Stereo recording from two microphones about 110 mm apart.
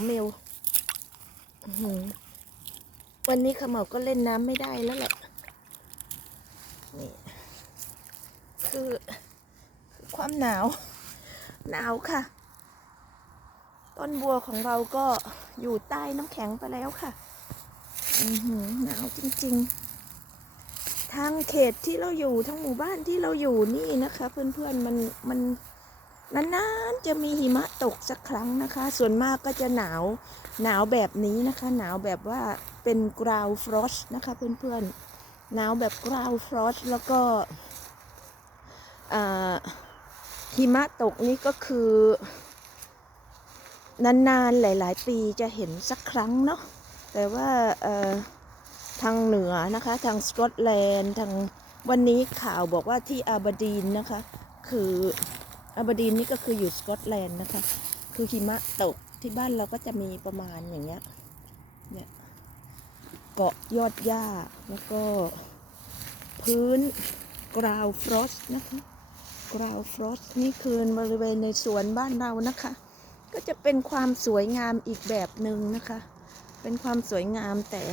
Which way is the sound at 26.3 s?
30° left (ahead or behind).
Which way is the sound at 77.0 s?
15° left (ahead or behind).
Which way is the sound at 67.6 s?
90° left.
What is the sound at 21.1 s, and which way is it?
Speech, 25° left (ahead or behind).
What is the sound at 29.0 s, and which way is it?
Speech, 40° left (ahead or behind).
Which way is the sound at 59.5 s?
65° left (ahead or behind).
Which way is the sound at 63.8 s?
45° left (ahead or behind).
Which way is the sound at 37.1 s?
50° left (ahead or behind).